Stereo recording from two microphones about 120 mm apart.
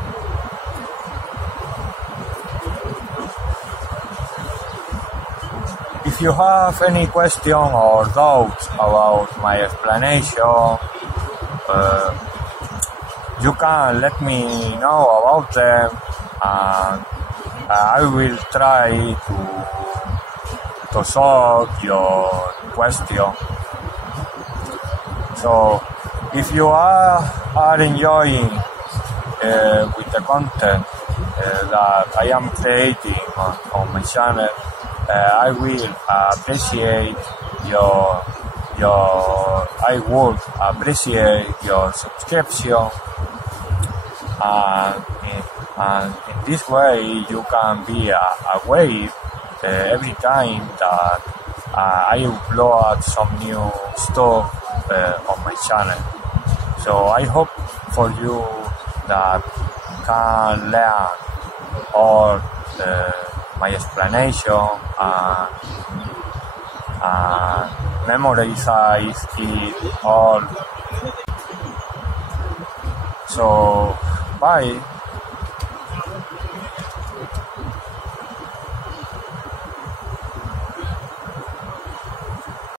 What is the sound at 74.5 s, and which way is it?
Speech, 35° left (ahead or behind).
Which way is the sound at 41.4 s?
40° left (ahead or behind).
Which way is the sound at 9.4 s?
40° left (ahead or behind).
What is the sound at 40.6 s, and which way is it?
Speech, 40° left (ahead or behind).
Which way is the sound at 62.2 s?
35° left (ahead or behind).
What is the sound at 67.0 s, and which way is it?
Speech, 35° left (ahead or behind).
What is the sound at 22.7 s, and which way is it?
Speech, 35° left (ahead or behind).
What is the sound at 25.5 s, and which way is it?
Speech, centre (ahead or behind).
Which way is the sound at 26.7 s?
40° left (ahead or behind).